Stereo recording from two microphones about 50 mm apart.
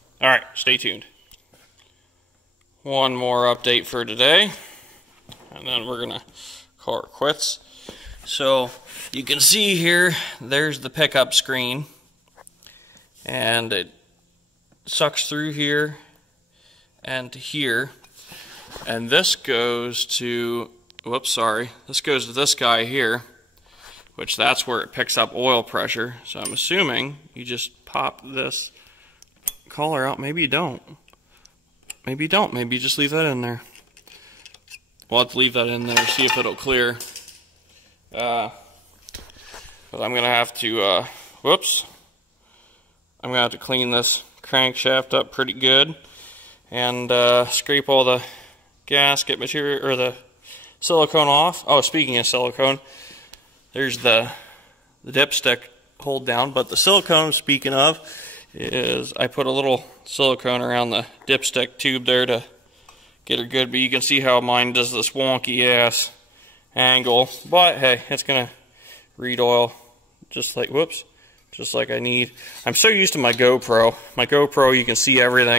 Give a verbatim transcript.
Alright, stay tuned. One more update for today, and then we're going to call it quits. So, you can see here, there's the pickup screen, and it sucks through here and to here, and this goes to, whoops, sorry, this goes to this guy here, which that's where it picks up oil pressure. So I'm assuming you just pop this collar out. Maybe you don't. Maybe you don't. Maybe you just leave that in there. We'll have to leave that in there, see if it'll clear. Uh, but I'm going to have to, uh, whoops, I'm going to have to clean this crankshaft up pretty good and uh, scrape all the gasket material, or the silicone off. Oh, speaking of silicone, there's the, the dipstick hold down, but the silicone, speaking of, is I put a little silicone around the dipstick tube there to get her good, but you can see how mine does this wonky ass angle, but hey, it's gonna read oil just like, whoops, just like I need. I'm so used to my GoPro. My GoPro, you can see everything.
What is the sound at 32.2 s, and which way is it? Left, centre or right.
Speech, right.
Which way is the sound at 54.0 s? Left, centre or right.
Left.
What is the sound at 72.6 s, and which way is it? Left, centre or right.
Speech, left.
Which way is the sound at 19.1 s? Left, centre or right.
Centre.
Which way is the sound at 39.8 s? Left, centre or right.
Left.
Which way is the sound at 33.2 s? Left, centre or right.
Right.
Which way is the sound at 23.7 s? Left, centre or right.
Centre.